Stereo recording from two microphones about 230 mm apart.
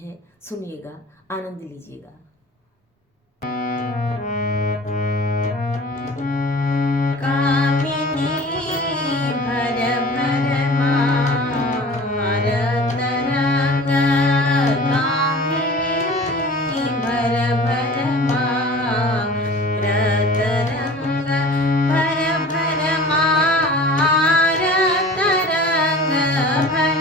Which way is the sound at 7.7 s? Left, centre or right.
Left.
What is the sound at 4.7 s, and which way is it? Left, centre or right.
Music, left.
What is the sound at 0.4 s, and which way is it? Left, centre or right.
A woman's voice, centre.